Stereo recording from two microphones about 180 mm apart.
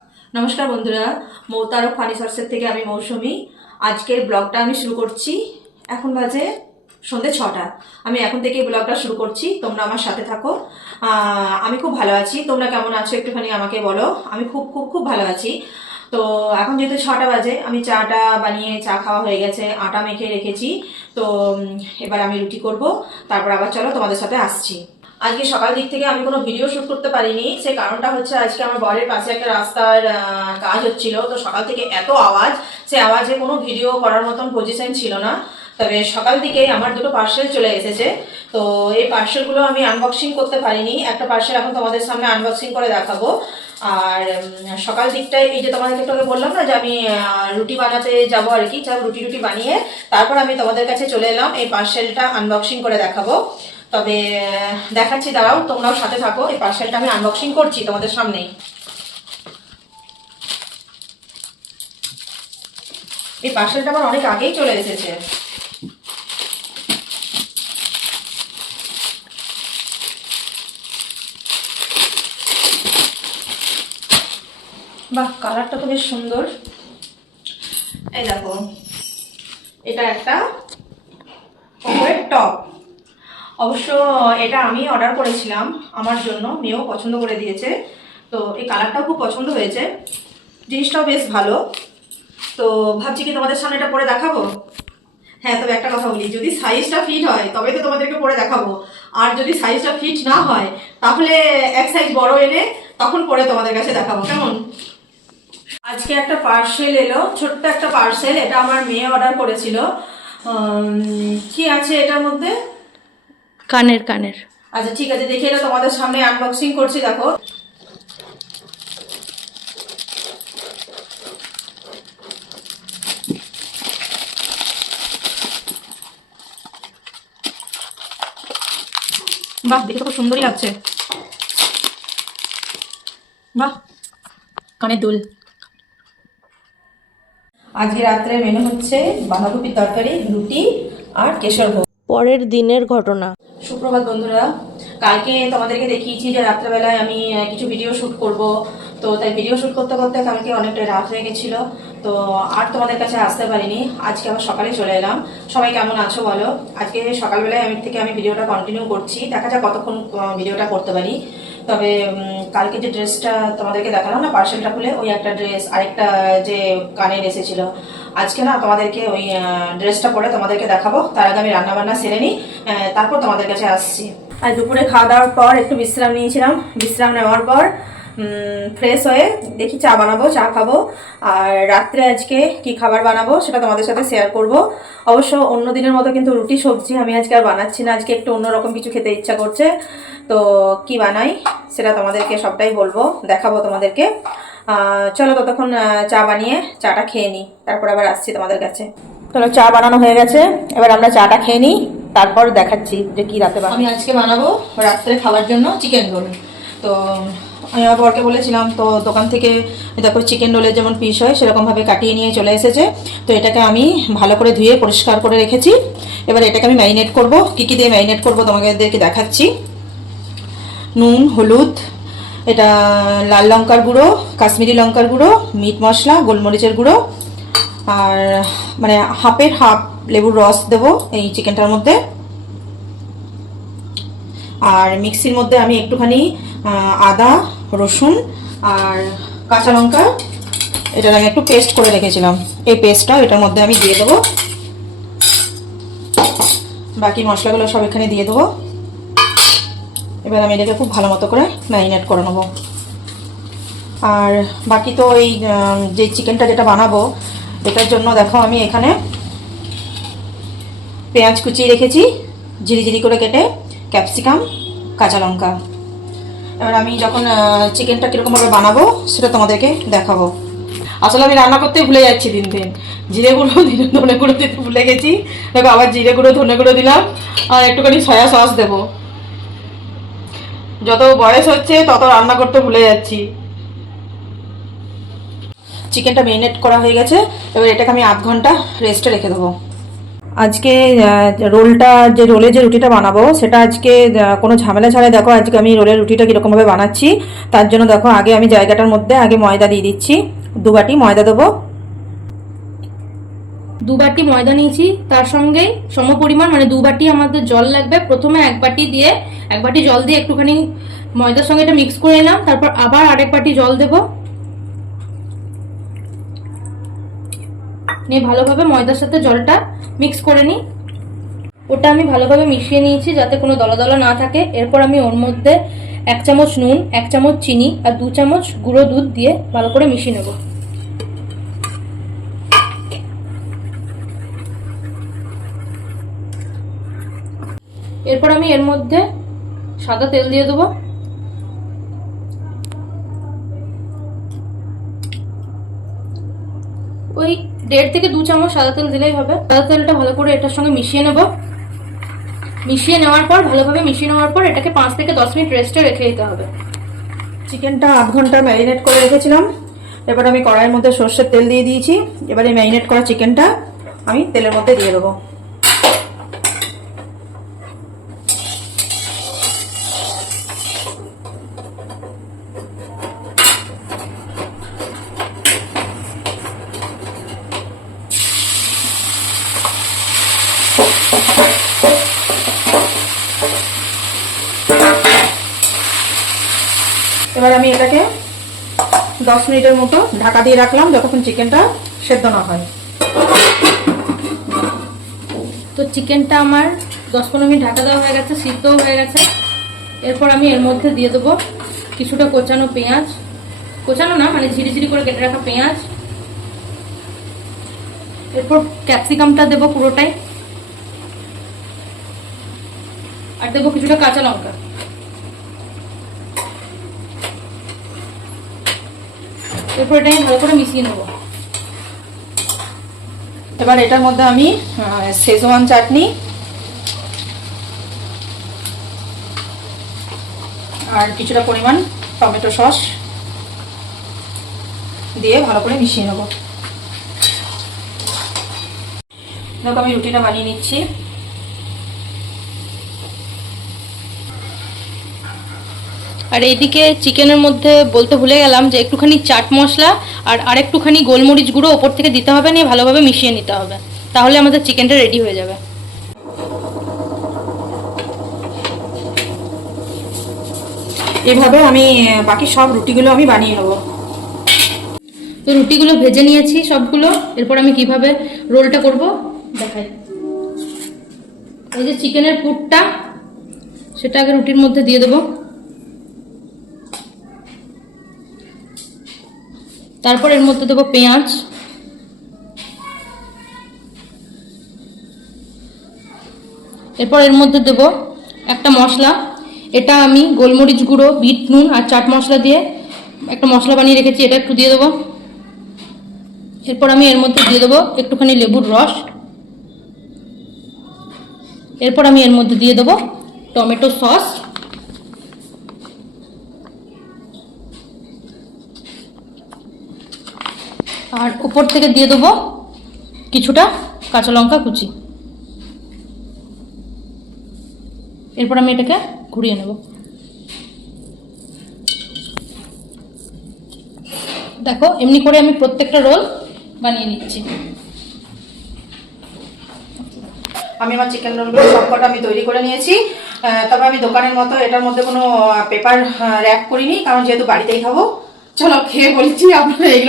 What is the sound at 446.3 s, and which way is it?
Speech, centre (ahead or behind).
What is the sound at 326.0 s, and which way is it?
A woman's voice, 50° right (ahead or behind).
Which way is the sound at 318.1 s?
70° right (ahead or behind).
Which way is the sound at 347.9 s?
60° right (ahead or behind).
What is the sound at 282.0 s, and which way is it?
Speech, 5° left (ahead or behind).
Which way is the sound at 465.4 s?
40° left (ahead or behind).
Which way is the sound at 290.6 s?
Centre (ahead or behind).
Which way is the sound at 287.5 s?
30° left (ahead or behind).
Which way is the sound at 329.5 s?
60° right (ahead or behind).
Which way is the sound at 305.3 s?
75° right (ahead or behind).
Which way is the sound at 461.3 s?
60° right (ahead or behind).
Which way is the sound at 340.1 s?
60° right (ahead or behind).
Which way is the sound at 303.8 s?
80° right.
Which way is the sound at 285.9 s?
40° left (ahead or behind).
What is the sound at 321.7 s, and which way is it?
A woman's voice, 65° right (ahead or behind).